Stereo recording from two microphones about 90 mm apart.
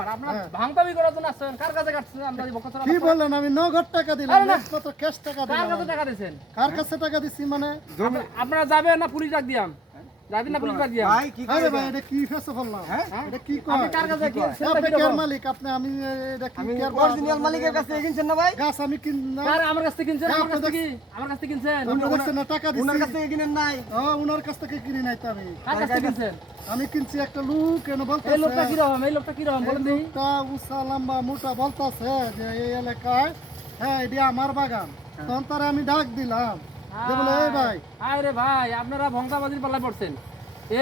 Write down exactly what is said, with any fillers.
আপনারা ভাঙতাবি করার জন্য আসছেন, কার কাছে কাটছেন? আমরা এই বকচরা কি বললেন? আমি নগদ টাকা দিলাম, কত ক্যাশ টাকা দিলাম। কার কাছে টাকা দিবেন? কার কাছে টাকা দিছি মানে? আপনারা যাবেন না পুলিশ ডাক দিয়াম? যাবেন না পুলিশ ডাক দিয়াম? ভাই কি আরে ভাই এটা কি ফেসে বললাম? হ্যাঁ এটা কি কয়? আমি কার কাছে কি? আপনি কার মালিক? আপনি আমি এটা কি কার অরিজিনাল মালিকের কাছে কিনছেন না ভাই? গাছ আমি কিন না। আরে আমার কাছ থেকে কিনছেন? আমার কাছ থেকে আমার কাছ থেকে কিনছেন? উনি বলছেন না টাকা দিছি। উনার কাছ থেকে কিনেন নাই? হ্যাঁ উনার কাছ থেকে কিনি নাই তো আমি। কার কাছ থেকে কিনছেন? আমি কিনছি একটা লোক কেন বলতাছে? এই লোকটা কি রকম? এই লোকটা কি রকম বলেন দেখি। তা উসা লম্বা মোটা বলতাছে যে এই এলাকায় হ্যাঁ এটা আমার বাগান। তখন তারে আমি ডাক দিলাম যে বলে এই ভাই আরে ভাই আপনারা ভংসাবাজির পাল্লায় পড়ছেন।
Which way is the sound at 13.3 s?
15° left (ahead or behind).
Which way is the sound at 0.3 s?
10° left (ahead or behind).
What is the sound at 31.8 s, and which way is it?
Speech, 15° left (ahead or behind).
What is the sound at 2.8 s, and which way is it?
Speech, 15° left (ahead or behind).